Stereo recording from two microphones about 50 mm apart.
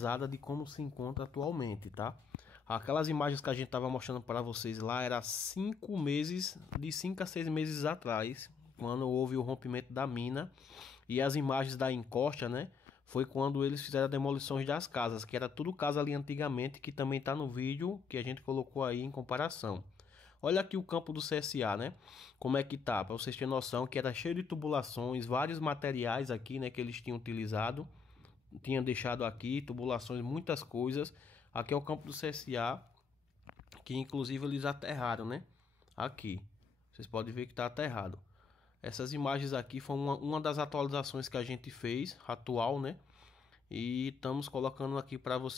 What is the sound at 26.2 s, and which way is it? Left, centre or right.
Speech, centre.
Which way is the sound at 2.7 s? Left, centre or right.
Left.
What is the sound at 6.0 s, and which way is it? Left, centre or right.
Speech, centre.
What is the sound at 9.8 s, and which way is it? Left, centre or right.
Speech, left.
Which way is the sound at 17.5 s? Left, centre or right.
Left.